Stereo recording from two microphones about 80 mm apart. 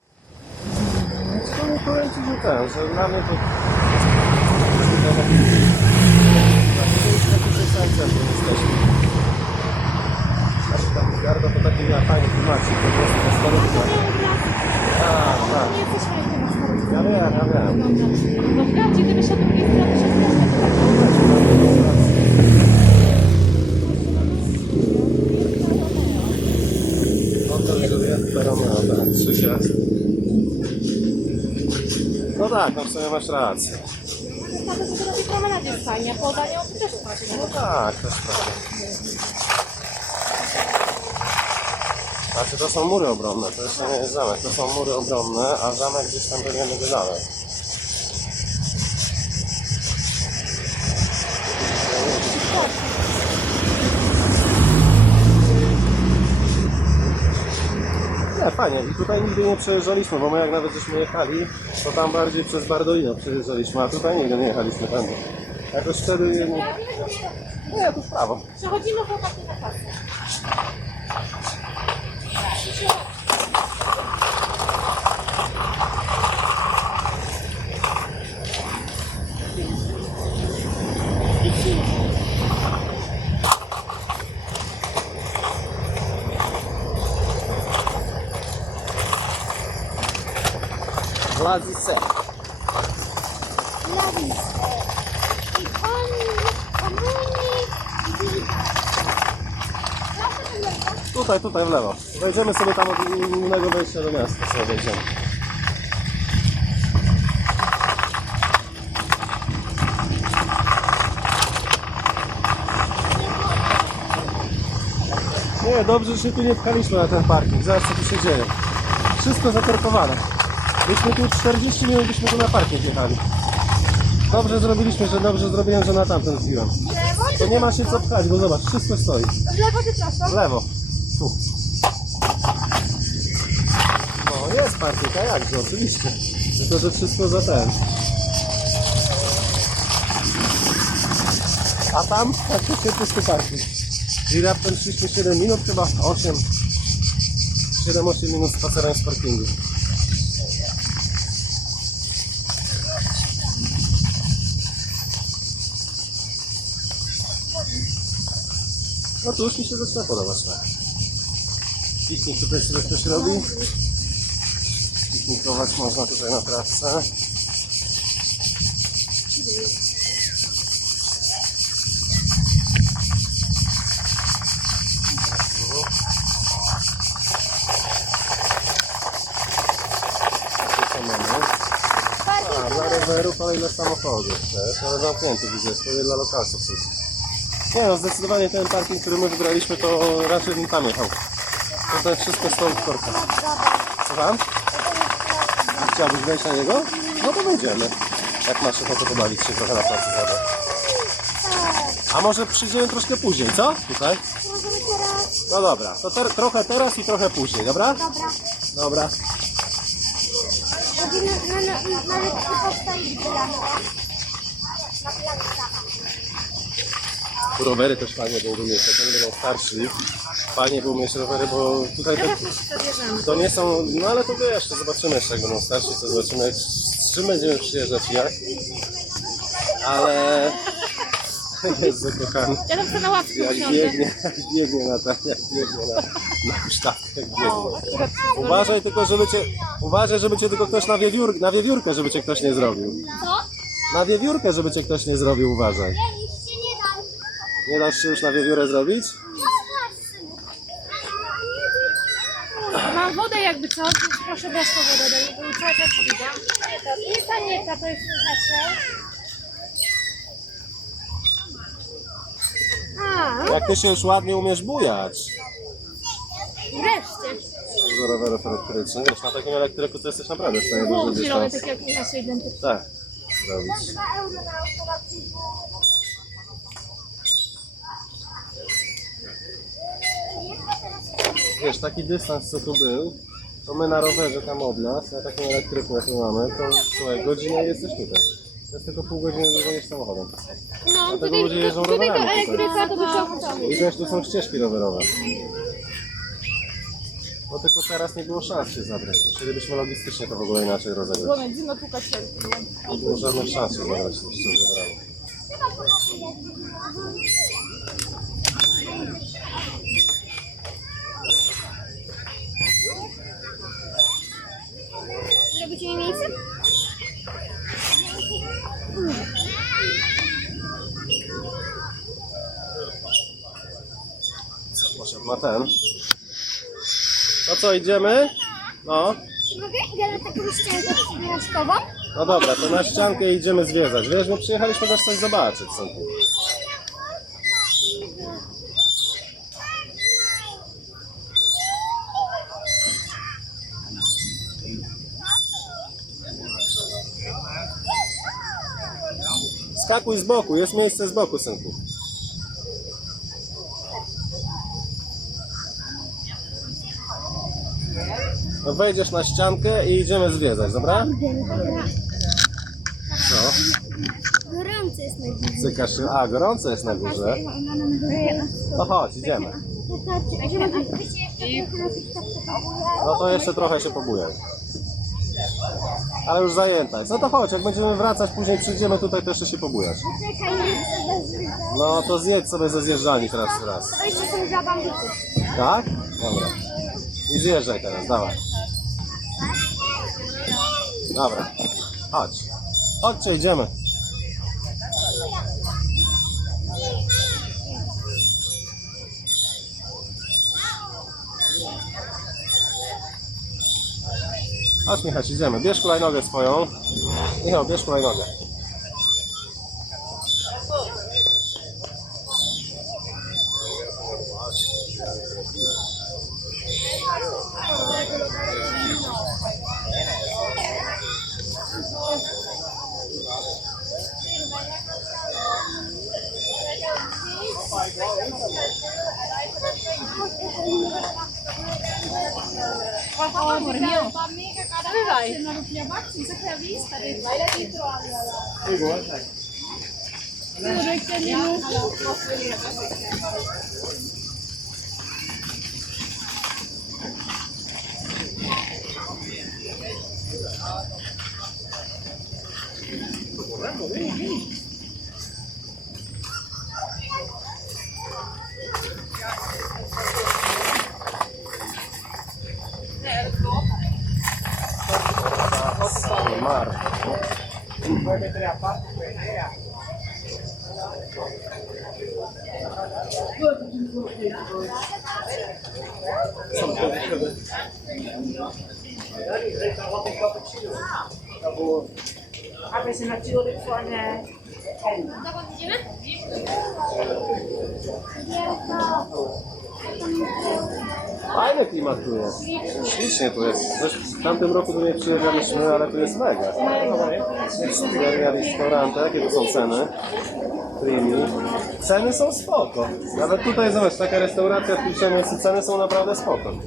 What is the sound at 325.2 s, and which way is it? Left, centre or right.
Speech, left.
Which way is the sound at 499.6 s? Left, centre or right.
Left.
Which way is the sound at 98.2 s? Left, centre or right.
Left.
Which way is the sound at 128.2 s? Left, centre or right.
Left.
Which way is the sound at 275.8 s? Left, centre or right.
Left.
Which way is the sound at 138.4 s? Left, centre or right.
Centre.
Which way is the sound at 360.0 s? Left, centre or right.
Left.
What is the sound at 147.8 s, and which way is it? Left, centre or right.
Speech, left.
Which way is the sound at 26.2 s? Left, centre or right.
Centre.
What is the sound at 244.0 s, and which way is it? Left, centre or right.
Speech, right.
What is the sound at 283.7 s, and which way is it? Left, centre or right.
Speech, left.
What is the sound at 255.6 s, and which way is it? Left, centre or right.
Speech, centre.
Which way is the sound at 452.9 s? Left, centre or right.
Left.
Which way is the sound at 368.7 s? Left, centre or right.
Left.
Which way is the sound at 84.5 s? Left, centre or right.
Right.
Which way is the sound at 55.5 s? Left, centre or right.
Centre.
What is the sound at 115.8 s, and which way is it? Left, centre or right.
Speech, left.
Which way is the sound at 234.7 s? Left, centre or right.
Left.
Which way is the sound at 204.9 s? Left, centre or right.
Left.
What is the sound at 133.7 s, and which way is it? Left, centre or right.
Wild animals, left.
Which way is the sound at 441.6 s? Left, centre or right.
Left.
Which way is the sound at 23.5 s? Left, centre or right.
Centre.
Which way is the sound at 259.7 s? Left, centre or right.
Left.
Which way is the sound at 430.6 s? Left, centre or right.
Centre.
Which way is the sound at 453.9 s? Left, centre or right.
Left.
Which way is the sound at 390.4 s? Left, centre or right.
Centre.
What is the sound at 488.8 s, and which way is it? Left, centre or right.
Speech, left.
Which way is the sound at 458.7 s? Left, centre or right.
Left.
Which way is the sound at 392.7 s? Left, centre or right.
Left.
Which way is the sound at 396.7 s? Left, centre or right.
Left.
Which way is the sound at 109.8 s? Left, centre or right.
Left.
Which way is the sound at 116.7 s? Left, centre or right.
Left.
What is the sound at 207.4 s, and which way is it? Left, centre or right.
Speech, left.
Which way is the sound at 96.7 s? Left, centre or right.
Left.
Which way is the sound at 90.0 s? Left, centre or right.
Centre.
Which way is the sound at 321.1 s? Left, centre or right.
Left.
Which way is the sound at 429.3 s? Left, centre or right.
Left.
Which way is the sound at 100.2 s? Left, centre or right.
Left.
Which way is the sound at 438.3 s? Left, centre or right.
Left.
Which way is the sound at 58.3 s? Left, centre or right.
Left.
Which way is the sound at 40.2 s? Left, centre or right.
Left.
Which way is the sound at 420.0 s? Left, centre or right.
Left.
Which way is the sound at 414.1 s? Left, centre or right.
Left.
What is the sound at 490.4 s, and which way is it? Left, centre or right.
Speech, left.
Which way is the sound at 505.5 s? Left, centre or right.
Left.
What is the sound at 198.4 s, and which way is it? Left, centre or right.
Speech, left.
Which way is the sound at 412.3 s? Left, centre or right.
Centre.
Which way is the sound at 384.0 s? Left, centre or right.
Left.